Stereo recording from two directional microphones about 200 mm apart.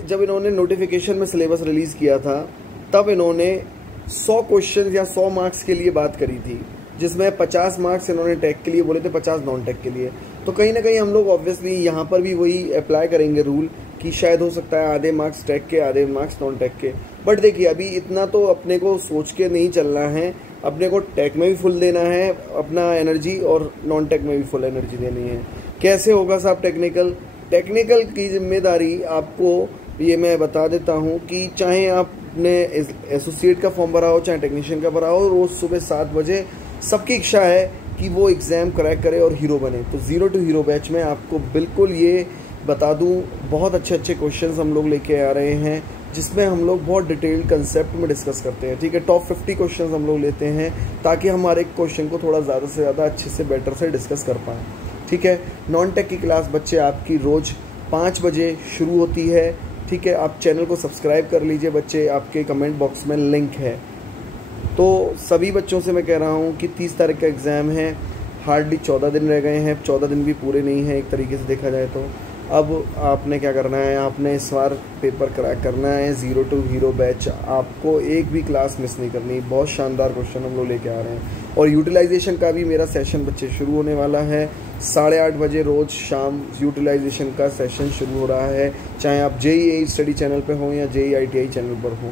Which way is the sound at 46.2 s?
10° right (ahead or behind).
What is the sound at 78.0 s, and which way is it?
Speech, 10° right (ahead or behind).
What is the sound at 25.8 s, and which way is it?
Speech, 10° right (ahead or behind).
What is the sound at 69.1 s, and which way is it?
Speech, 10° right (ahead or behind).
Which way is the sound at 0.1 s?
10° right (ahead or behind).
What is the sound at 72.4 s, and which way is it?
Speech, 10° right (ahead or behind).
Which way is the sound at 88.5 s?
10° right (ahead or behind).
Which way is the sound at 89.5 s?
45° right (ahead or behind).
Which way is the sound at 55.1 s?
10° right (ahead or behind).